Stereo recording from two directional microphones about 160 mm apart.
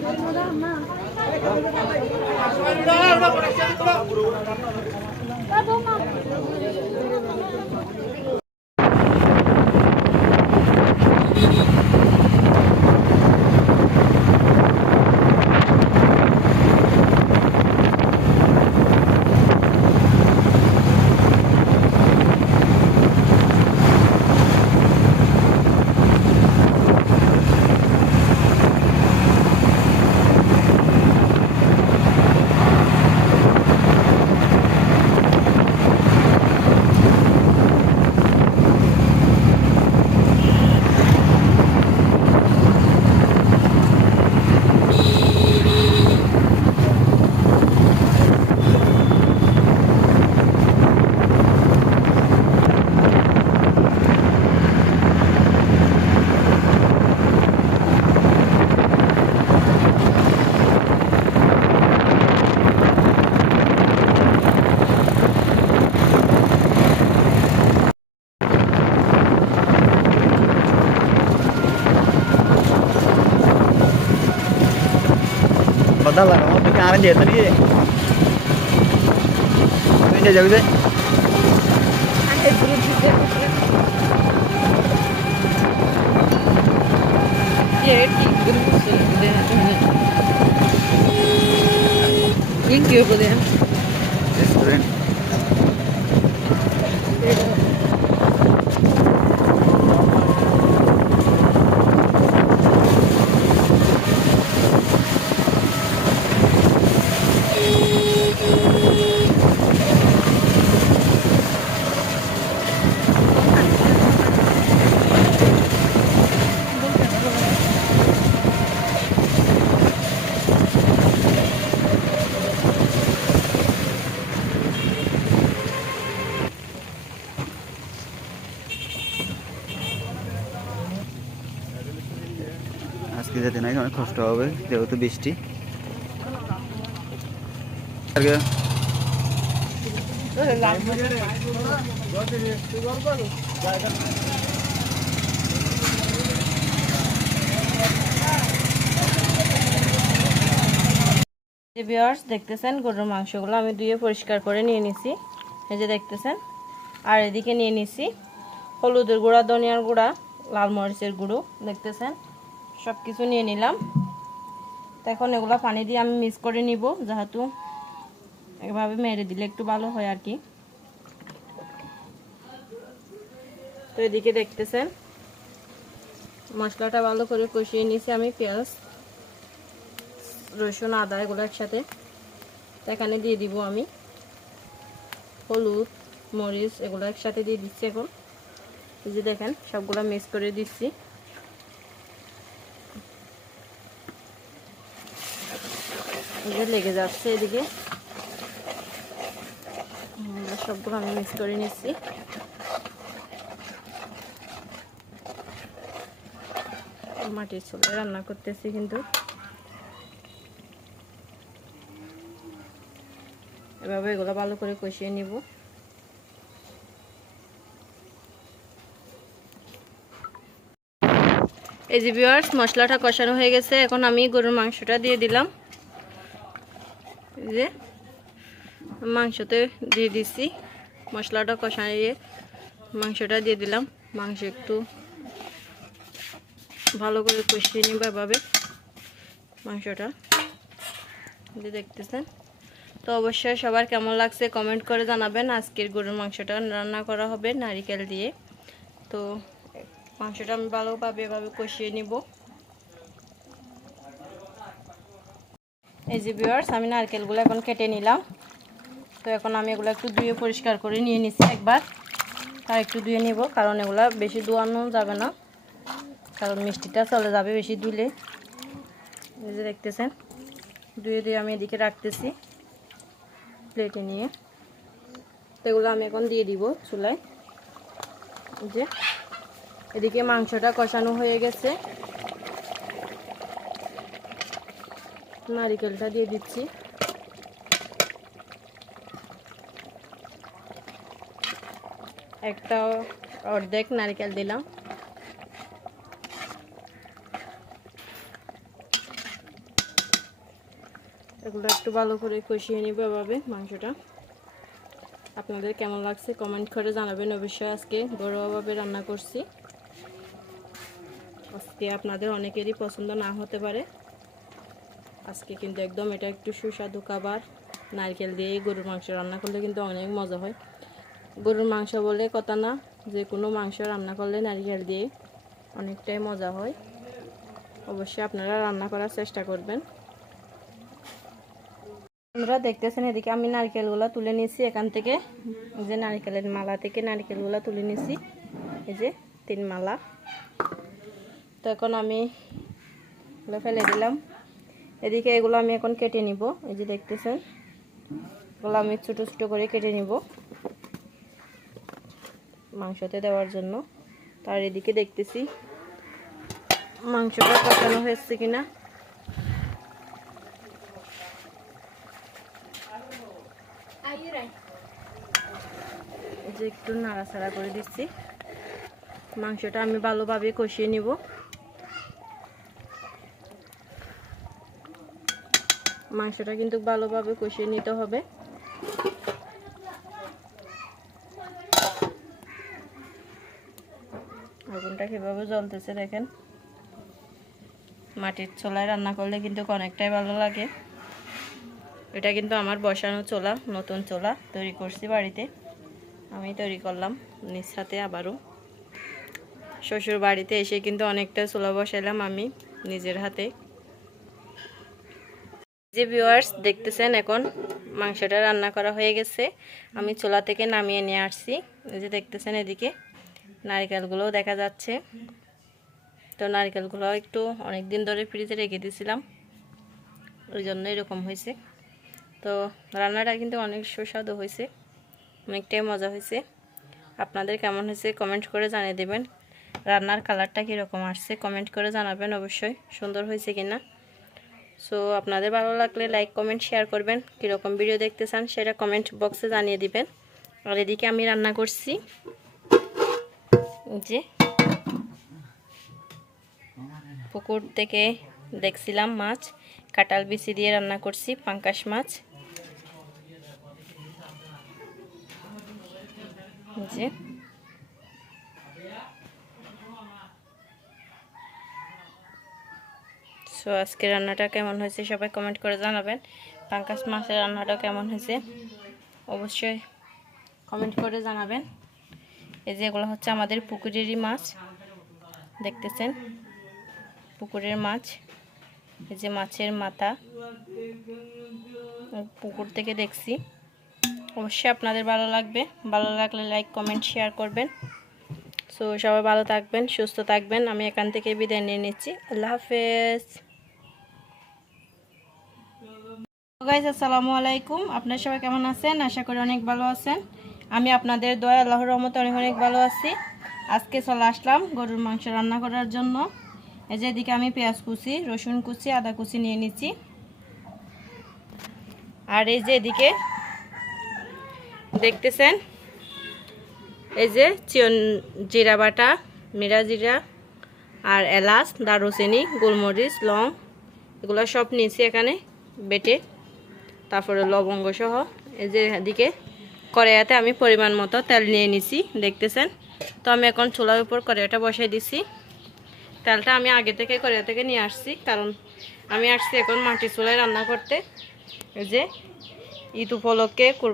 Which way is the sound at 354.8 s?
15° right (ahead or behind).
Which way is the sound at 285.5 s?
25° left (ahead or behind).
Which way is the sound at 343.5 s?
25° right (ahead or behind).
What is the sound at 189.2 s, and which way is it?
Cutlery, 15° left (ahead or behind).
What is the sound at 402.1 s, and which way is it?
A woman's voice, centre (ahead or behind).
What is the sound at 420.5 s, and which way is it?
Speech, 15° right (ahead or behind).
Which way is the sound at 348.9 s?
20° right (ahead or behind).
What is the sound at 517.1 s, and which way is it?
Speech, centre (ahead or behind).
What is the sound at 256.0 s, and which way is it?
Speech, 5° left (ahead or behind).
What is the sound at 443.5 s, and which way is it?
Music, 20° right (ahead or behind).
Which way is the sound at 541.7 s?
5° right (ahead or behind).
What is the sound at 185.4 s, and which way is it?
Speech, 30° left (ahead or behind).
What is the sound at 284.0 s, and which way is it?
Sewing machine, 10° right (ahead or behind).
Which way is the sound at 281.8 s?
5° right (ahead or behind).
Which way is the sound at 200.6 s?
10° left (ahead or behind).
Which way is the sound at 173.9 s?
20° left (ahead or behind).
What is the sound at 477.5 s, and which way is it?
Speech, 5° right (ahead or behind).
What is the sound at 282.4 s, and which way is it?
Boiling, 15° right (ahead or behind).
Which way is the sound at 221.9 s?
10° right (ahead or behind).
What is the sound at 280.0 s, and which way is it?
A woman's voice, 20° left (ahead or behind).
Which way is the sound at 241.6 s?
Centre (ahead or behind).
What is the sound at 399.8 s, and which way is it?
Speech, centre (ahead or behind).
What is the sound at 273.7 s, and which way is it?
A woman's voice, 20° left (ahead or behind).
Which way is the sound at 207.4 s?
5° left (ahead or behind).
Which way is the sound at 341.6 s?
30° right (ahead or behind).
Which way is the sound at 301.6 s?
20° left (ahead or behind).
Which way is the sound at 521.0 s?
5° left (ahead or behind).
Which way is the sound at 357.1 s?
20° right (ahead or behind).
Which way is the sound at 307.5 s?
35° left (ahead or behind).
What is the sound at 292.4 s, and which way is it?
Speech, 5° left (ahead or behind).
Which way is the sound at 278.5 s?
25° left (ahead or behind).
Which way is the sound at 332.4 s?
15° right (ahead or behind).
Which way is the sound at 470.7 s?
25° left (ahead or behind).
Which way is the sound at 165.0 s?
20° left (ahead or behind).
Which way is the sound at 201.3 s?
10° left (ahead or behind).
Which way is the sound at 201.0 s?
10° right (ahead or behind).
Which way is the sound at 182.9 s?
30° left (ahead or behind).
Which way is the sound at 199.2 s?
5° right (ahead or behind).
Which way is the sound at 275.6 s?
20° left (ahead or behind).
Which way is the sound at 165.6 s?
15° left (ahead or behind).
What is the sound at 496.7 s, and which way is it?
Speech, centre (ahead or behind).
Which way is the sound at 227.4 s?
10° right (ahead or behind).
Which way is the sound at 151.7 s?
5° left (ahead or behind).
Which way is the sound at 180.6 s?
20° left (ahead or behind).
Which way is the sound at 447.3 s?
5° right (ahead or behind).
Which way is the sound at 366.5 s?
10° right (ahead or behind).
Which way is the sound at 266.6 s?
Centre (ahead or behind).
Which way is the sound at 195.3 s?
Centre (ahead or behind).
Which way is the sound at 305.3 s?
35° left (ahead or behind).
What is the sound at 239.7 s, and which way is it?
Speech, 10° right (ahead or behind).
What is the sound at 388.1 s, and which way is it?
Speech, centre (ahead or behind).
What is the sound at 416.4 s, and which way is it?
A woman's voice, 10° right (ahead or behind).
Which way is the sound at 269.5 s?
15° left (ahead or behind).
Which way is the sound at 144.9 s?
20° right (ahead or behind).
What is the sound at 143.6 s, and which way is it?
Speech, 15° right (ahead or behind).